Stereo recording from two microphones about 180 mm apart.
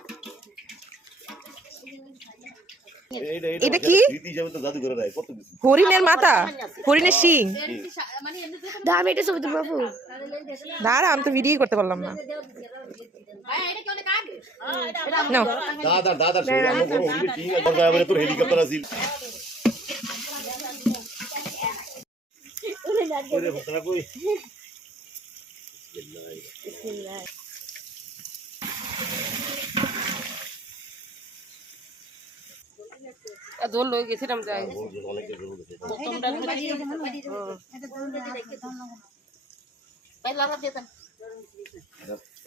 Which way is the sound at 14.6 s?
10° left (ahead or behind).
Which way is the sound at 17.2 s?
25° left (ahead or behind).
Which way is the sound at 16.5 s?
10° left (ahead or behind).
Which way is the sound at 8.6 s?
15° right (ahead or behind).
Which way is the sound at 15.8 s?
30° left (ahead or behind).